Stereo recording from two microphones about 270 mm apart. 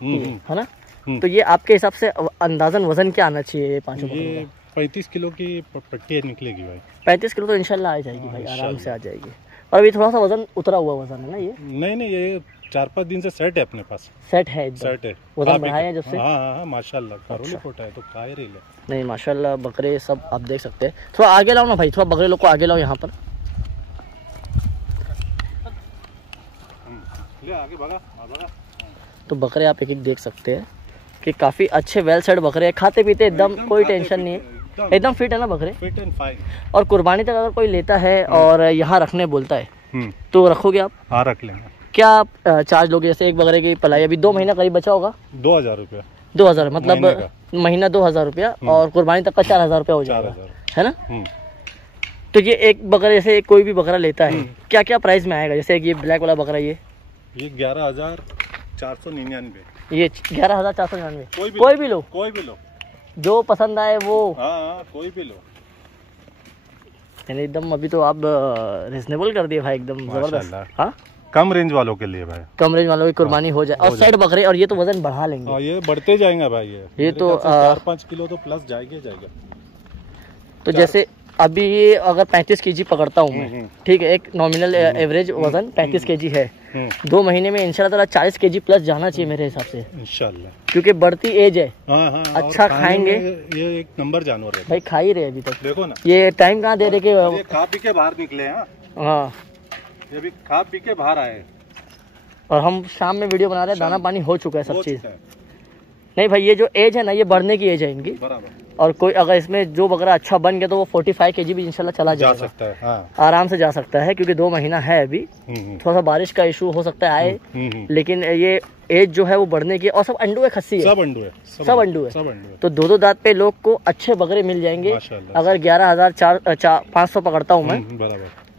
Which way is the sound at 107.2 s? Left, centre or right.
Centre.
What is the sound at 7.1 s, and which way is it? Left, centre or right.
Speech, centre.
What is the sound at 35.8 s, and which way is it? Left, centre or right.
Speech, left.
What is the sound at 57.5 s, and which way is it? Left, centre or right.
Speech, left.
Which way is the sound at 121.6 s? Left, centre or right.
Centre.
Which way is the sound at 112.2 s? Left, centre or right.
Left.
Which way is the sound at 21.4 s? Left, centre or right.
Centre.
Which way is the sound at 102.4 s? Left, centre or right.
Centre.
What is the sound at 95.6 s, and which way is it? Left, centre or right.
Speech, left.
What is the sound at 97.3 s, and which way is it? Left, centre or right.
Speech, left.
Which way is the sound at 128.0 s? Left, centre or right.
Left.